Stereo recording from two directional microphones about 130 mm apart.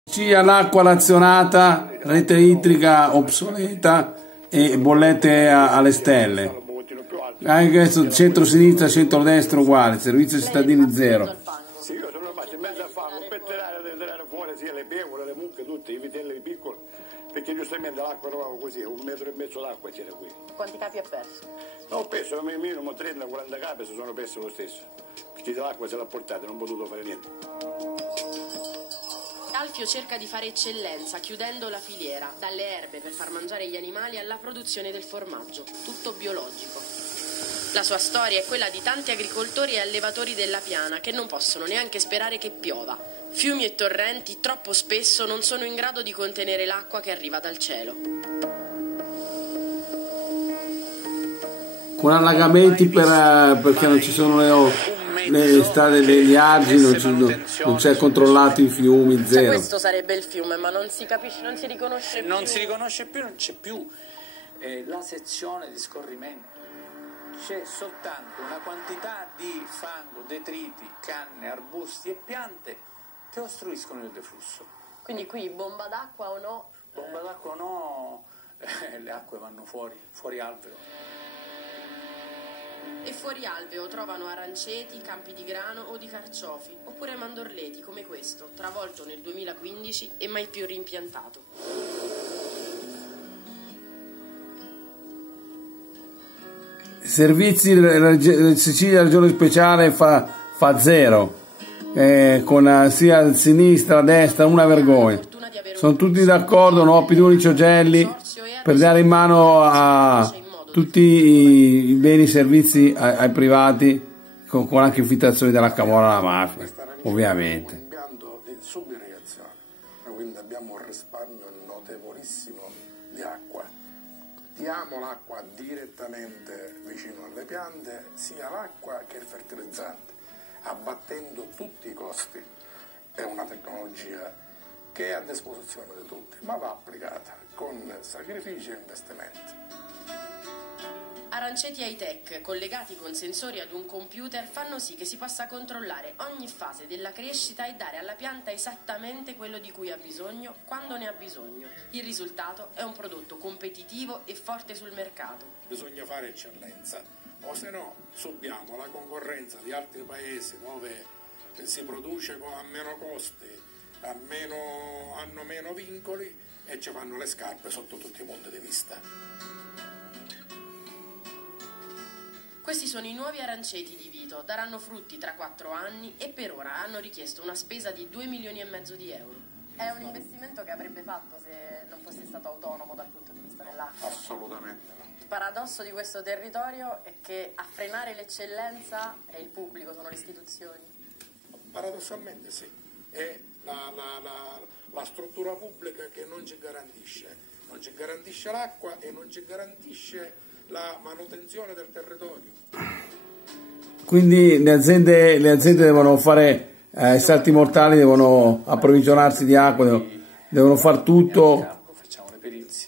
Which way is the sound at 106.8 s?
35° left (ahead or behind).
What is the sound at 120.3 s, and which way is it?
Speech, 30° right (ahead or behind).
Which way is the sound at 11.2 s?
55° right (ahead or behind).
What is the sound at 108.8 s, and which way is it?
Speech, 35° left (ahead or behind).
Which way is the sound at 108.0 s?
15° right (ahead or behind).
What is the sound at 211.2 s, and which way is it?
Speech, 25° right (ahead or behind).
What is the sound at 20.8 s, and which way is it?
A man's voice, 50° right (ahead or behind).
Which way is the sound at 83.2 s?
20° right (ahead or behind).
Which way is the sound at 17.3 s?
55° right (ahead or behind).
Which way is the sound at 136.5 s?
15° right (ahead or behind).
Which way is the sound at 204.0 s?
20° left (ahead or behind).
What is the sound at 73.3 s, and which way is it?
Speech, 30° right (ahead or behind).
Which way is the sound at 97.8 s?
30° left (ahead or behind).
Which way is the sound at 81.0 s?
15° right (ahead or behind).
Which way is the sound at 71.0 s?
15° right (ahead or behind).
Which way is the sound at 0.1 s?
Centre (ahead or behind).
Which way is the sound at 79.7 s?
35° right (ahead or behind).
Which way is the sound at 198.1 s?
10° right (ahead or behind).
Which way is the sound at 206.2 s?
25° left (ahead or behind).